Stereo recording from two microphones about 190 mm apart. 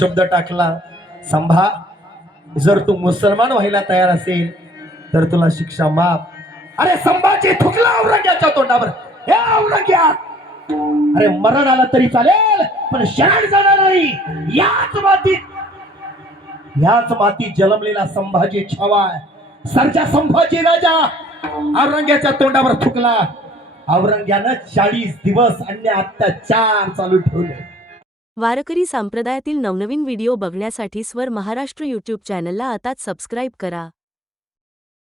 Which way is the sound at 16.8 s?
20° right (ahead or behind).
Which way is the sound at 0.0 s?
25° right (ahead or behind).